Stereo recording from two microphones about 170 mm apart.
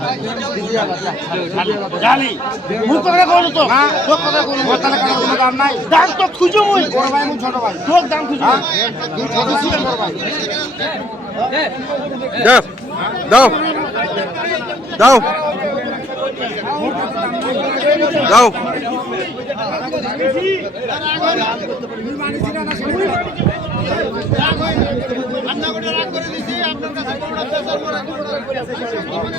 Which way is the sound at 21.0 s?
50° right (ahead or behind).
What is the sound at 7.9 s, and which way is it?
Speech, 15° left (ahead or behind).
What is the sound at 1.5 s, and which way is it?
Speech, 5° left (ahead or behind).